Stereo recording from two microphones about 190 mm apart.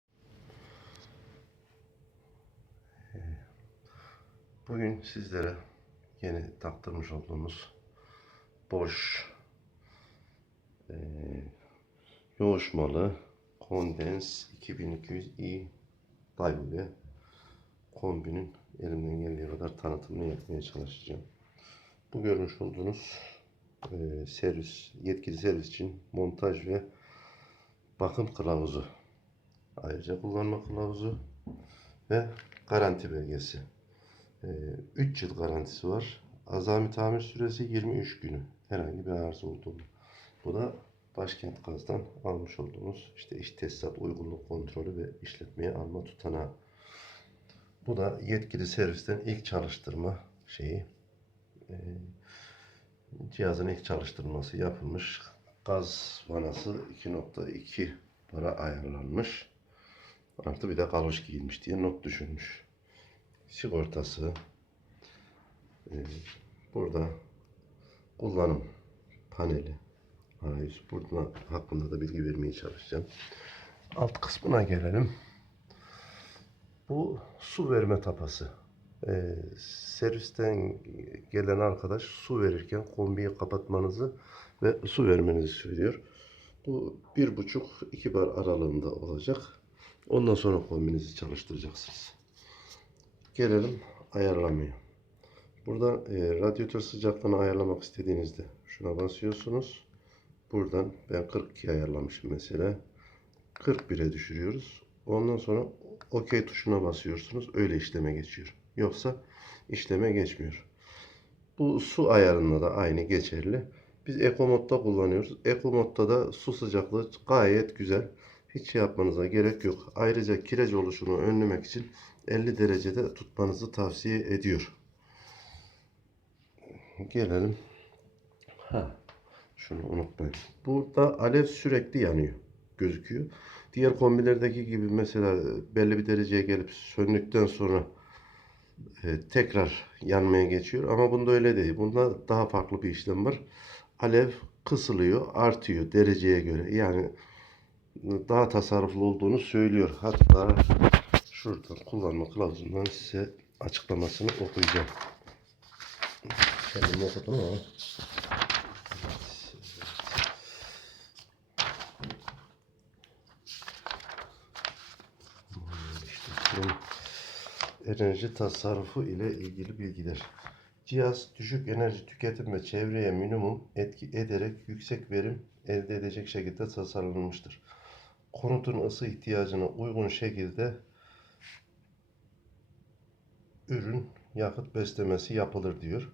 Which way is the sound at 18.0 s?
15° right (ahead or behind).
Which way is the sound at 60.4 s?
15° right (ahead or behind).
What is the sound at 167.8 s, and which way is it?
Speech, 10° left (ahead or behind).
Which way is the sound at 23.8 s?
15° right (ahead or behind).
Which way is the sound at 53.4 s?
15° right (ahead or behind).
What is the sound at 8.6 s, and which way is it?
Speech, 10° right (ahead or behind).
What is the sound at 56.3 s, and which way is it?
Speech, 25° right (ahead or behind).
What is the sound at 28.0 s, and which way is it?
Speech, 15° right (ahead or behind).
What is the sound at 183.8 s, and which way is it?
Speech, 15° right (ahead or behind).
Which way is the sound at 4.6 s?
Centre (ahead or behind).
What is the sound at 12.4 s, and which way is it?
Speech, 10° left (ahead or behind).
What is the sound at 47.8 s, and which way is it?
Speech, 15° right (ahead or behind).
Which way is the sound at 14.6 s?
25° right (ahead or behind).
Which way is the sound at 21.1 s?
5° right (ahead or behind).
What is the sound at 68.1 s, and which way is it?
Speech, 15° right (ahead or behind).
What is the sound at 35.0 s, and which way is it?
Speech, 20° right (ahead or behind).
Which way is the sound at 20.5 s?
20° right (ahead or behind).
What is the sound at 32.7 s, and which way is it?
Speech, 15° right (ahead or behind).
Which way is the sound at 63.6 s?
20° right (ahead or behind).